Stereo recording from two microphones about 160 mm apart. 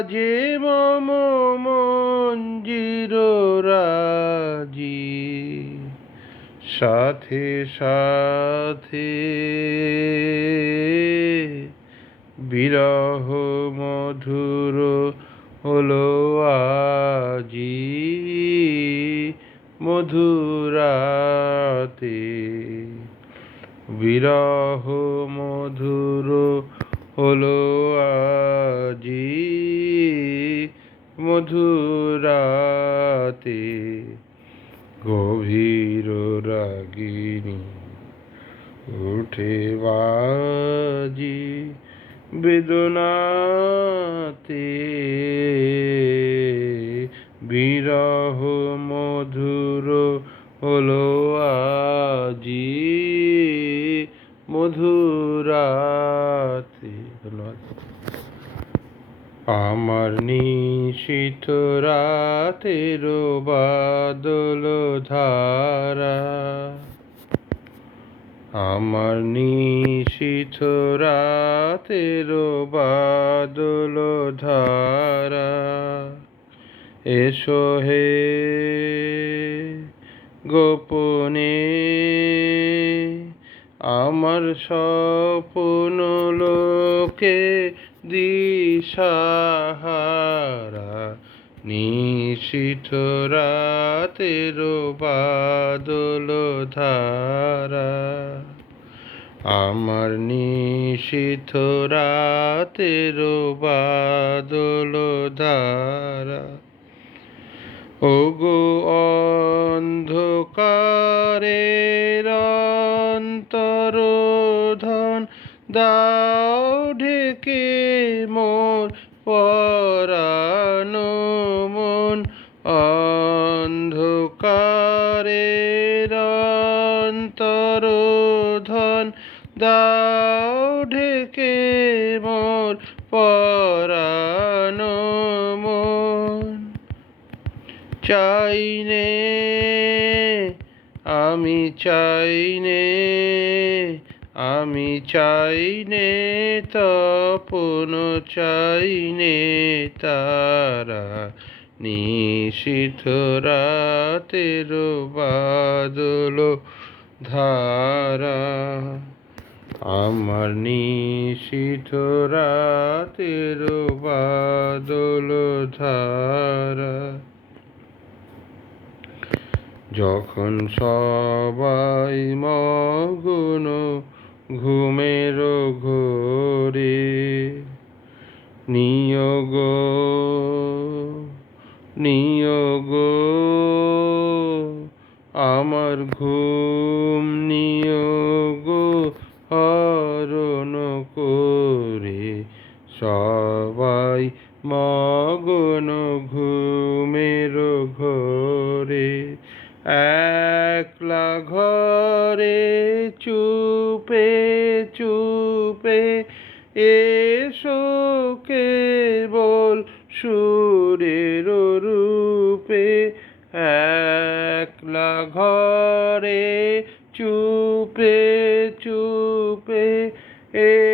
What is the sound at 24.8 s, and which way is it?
Mantra, 10° left (ahead or behind).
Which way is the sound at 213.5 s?
5° left (ahead or behind).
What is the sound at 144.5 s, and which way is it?
Mantra, 15° left (ahead or behind).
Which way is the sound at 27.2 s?
25° left (ahead or behind).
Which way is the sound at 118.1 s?
25° left (ahead or behind).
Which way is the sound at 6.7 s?
15° left (ahead or behind).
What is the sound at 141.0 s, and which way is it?
Mantra, 15° left (ahead or behind).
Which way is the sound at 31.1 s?
25° left (ahead or behind).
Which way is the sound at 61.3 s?
20° left (ahead or behind).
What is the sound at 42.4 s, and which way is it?
Mantra, 20° left (ahead or behind).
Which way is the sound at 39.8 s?
45° left (ahead or behind).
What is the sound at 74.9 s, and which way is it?
Mantra, 40° left (ahead or behind).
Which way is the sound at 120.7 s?
20° left (ahead or behind).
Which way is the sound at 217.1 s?
15° left (ahead or behind).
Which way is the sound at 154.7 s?
20° left (ahead or behind).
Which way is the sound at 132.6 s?
15° left (ahead or behind).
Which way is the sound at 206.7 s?
20° left (ahead or behind).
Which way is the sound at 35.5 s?
25° left (ahead or behind).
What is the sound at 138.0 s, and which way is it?
Mantra, 20° left (ahead or behind).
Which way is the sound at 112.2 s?
30° left (ahead or behind).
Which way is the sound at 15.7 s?
5° left (ahead or behind).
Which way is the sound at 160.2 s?
25° left (ahead or behind).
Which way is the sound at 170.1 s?
30° left (ahead or behind).